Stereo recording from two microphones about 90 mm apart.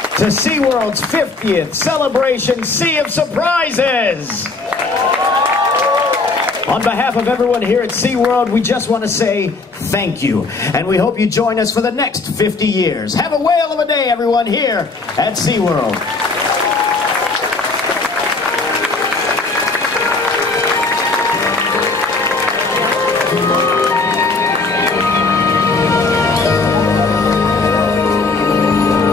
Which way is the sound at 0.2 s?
25° left (ahead or behind).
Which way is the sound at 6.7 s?
20° left (ahead or behind).